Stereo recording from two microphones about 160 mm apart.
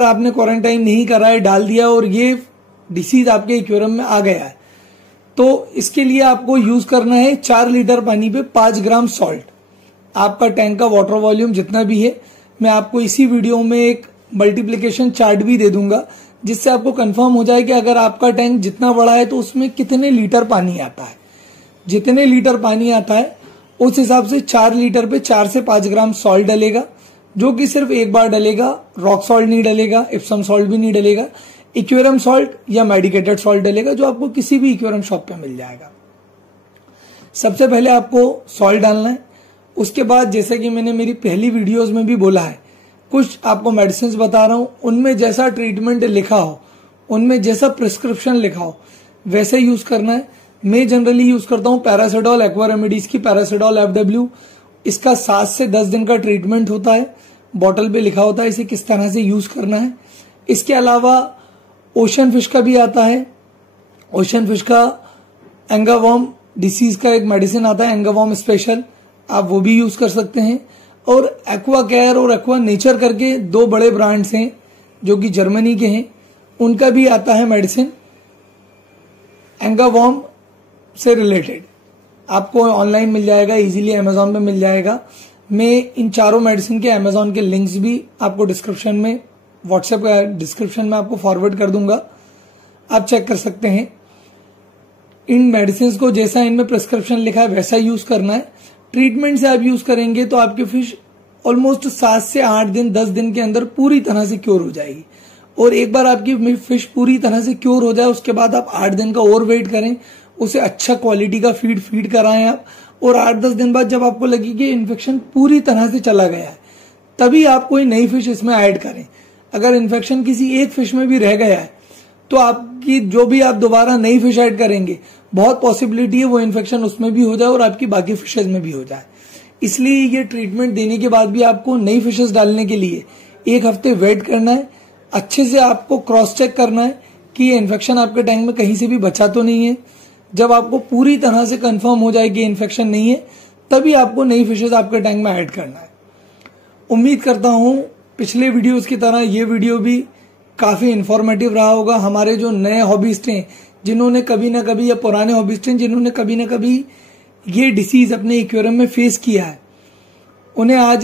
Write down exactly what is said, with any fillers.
आपने क्वारंटाइन नहीं करा है, डाल दिया और ये डिसीज आपके एक्वेरियम में आ गया है, तो इसके लिए आपको यूज करना है चार लीटर पानी पे पांच ग्राम सॉल्ट। आपका टैंक का वाटर वॉल्यूम जितना भी है, मैं आपको इसी वीडियो में एक मल्टीप्लिकेशन चार्ट भी दे दूंगा, जिससे आपको कंफर्म हो जाए कि अगर आपका टैंक जितना बड़ा है तो उसमें कितने लीटर पानी आता है। जितने लीटर पानी आता है उस हिसाब से चार लीटर पे चार से पांच ग्राम सॉल्ट डलेगा, जो कि सिर्फ एक बार डलेगा। रॉक सॉल्ट नहीं डलेगा, इप्सम सॉल्ट भी नहीं डलेगा, एक्वेरियम सॉल्ट या मेडिकेटेड सॉल्ट डलेगा, जो आपको किसी भी एक्वेरियम शॉप पे मिल जाएगा। सबसे पहले आपको सॉल्ट डालना है। उसके बाद जैसे कि मैंने मेरी पहली वीडियोस में भी बोला है, कुछ आपको मेडिसिन बता रहा हूं, उनमें जैसा ट्रीटमेंट लिखा हो, उनमें जैसा प्रिस्क्रिप्शन लिखा हो वैसे यूज करना है। मैं जनरली यूज करता हूं पैरासिटॉल, एक्वा रेमेडीज की पैरासिटॉल एफ डब्ल्यू। इसका सात से दस दिन का ट्रीटमेंट होता है, बॉटल पे लिखा होता है इसे किस तरह से यूज करना है। इसके अलावा ओशन फिश का भी आता है। ओशन फिश का एंगावॉर्म डिसीज का एक मेडिसिन आता है, एंगावॉर्म स्पेशल, आप वो भी यूज कर सकते हैं। और एक्वा केयर और एक्वा नेचर करके दो बड़े ब्रांड्स हैं जो कि जर्मनी के हैं, उनका भी आता है मेडिसिन एंगावॉर्म से रिलेटेड। आपको ऑनलाइन मिल जाएगा, इजीली अमेजॉन पे मिल जाएगा। मैं इन चारों मेडिसिन के अमेजॉन के लिंक्स भी आपको डिस्क्रिप्शन में, व्हाट्सएप का डिस्क्रिप्शन में आपको फॉरवर्ड कर दूंगा, आप चेक कर सकते हैं। इन मेडिसिन को जैसा इनमें प्रिस्क्रिप्शन लिखा है वैसा यूज करना है। ट्रीटमेंट से आप यूज करेंगे तो आपकी फिश ऑलमोस्ट सात से आठ दिन दस दिन के अंदर पूरी तरह से क्योर हो जाएगी। और एक बार आपकी फिश पूरी तरह से क्योर हो जाए उसके बाद आप आठ दिन का और वेट करें, उसे अच्छा क्वालिटी का फीड फीड कराएं आप, और आठ दस दिन बाद जब आपको लगे कि इन्फेक्शन पूरी तरह से चला गया है तभी आप कोई नई फिश इसमें ऐड करें। अगर इन्फेक्शन किसी एक फिश में भी रह गया है तो आपकी जो भी आप दोबारा नई फिश ऐड करेंगे बहुत पॉसिबिलिटी है वो इन्फेक्शन उसमें भी हो जाए और आपकी बाकी फिशेज में भी हो जाए। इसलिए ये ट्रीटमेंट देने के बाद भी आपको नई फिशेज डालने के लिए एक हफ्ते वेट करना है। अच्छे से आपको क्रॉस चेक करना है कि ये इन्फेक्शन आपके टैंक में कहीं से भी बचा तो नहीं है। जब आपको पूरी तरह से कंफर्म हो जाए कि इन्फेक्शन नहीं है तभी आपको नई फिशेज आपके टैंक में ऐड करना है। उम्मीद करता हूं पिछले वीडियोस की तरह ये वीडियो भी काफी इंफॉर्मेटिव रहा होगा। हमारे जो नए हॉबिस्ट हैं जिन्होंने कभी ना कभी, या पुराने हॉबिस्ट हैं जिन्होंने कभी ना कभी ये डिसीज अपने एक्वेरियम में फेस किया है, उन्हें आज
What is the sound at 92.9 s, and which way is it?
A man's voice, 40° right (ahead or behind).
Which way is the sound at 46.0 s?
40° right (ahead or behind).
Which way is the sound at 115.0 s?
35° right (ahead or behind).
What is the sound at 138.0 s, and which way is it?
A man's voice, 40° right (ahead or behind).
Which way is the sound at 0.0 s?
40° right (ahead or behind).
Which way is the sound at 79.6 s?
40° right (ahead or behind).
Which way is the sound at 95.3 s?
40° right (ahead or behind).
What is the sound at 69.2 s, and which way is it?
Speech, 40° right (ahead or behind).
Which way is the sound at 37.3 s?
40° right (ahead or behind).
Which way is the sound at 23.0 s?
40° right (ahead or behind).